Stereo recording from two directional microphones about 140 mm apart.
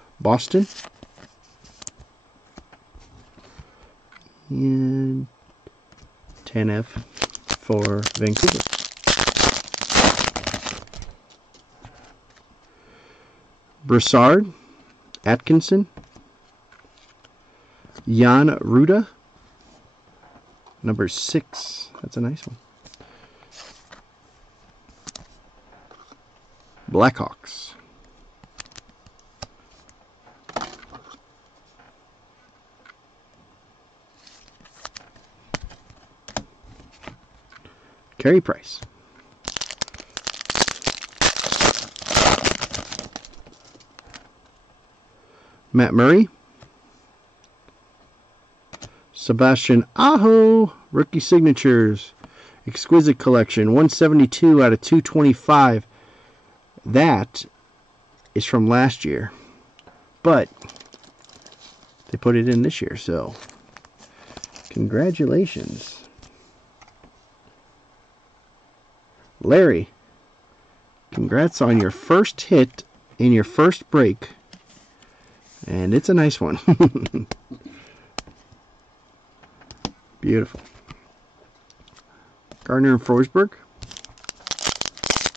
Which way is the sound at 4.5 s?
5° right (ahead or behind).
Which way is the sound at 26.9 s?
Centre (ahead or behind).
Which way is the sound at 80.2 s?
10° right (ahead or behind).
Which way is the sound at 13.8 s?
5° right (ahead or behind).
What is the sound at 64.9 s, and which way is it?
Speech, 5° left (ahead or behind).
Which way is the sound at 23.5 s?
Centre (ahead or behind).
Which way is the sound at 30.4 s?
25° right (ahead or behind).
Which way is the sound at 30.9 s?
30° right (ahead or behind).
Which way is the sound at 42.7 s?
Centre (ahead or behind).